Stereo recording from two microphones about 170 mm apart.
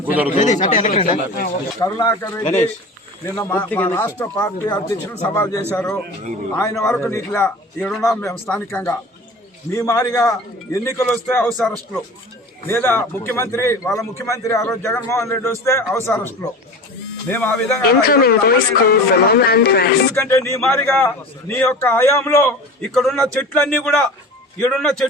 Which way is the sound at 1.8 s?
20° left (ahead or behind).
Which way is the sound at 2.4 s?
40° left (ahead or behind).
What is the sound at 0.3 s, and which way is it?
A man's voice, 45° left (ahead or behind).